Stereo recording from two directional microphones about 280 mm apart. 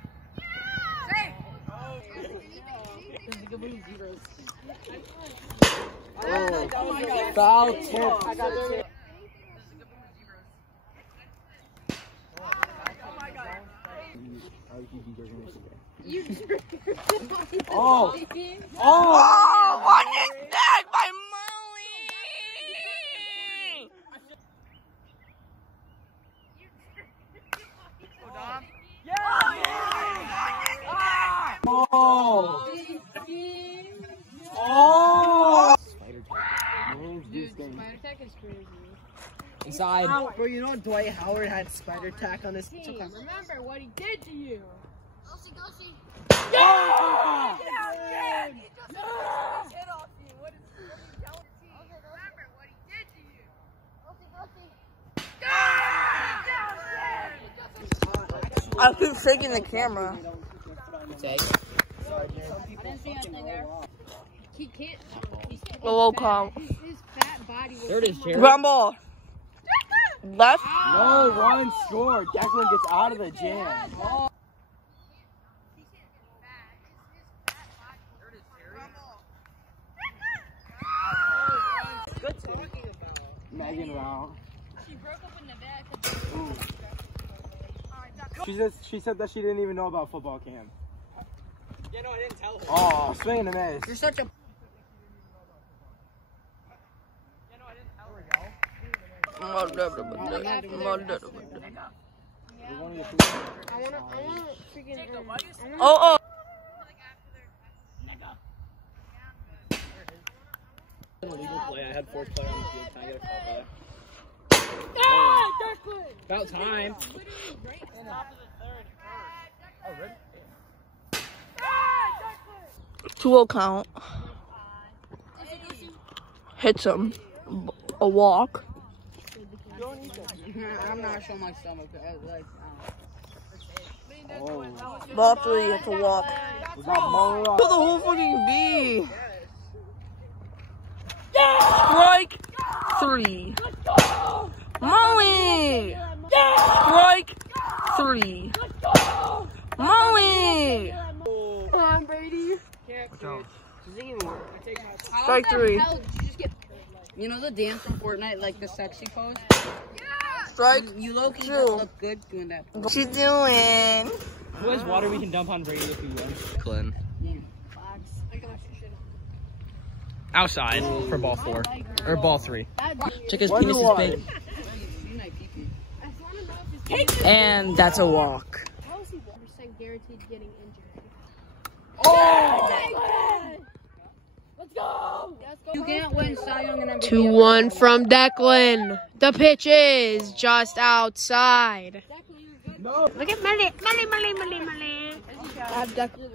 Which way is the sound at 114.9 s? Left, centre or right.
Left.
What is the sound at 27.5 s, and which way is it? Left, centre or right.
Chop, centre.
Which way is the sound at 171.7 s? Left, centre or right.
Left.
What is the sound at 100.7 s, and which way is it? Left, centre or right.
Speech, centre.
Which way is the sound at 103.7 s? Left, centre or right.
Left.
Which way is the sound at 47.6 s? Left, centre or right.
Centre.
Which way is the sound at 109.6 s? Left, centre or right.
Centre.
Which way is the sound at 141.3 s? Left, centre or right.
Left.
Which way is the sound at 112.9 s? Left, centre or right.
Left.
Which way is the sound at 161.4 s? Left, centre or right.
Centre.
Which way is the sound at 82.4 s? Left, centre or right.
Left.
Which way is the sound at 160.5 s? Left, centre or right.
Centre.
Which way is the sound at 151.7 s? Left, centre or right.
Left.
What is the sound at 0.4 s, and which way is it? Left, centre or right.
Cat, centre.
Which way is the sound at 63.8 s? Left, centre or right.
Centre.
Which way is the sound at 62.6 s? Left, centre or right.
Left.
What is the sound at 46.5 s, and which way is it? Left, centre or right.
Slam, left.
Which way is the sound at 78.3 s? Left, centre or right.
Centre.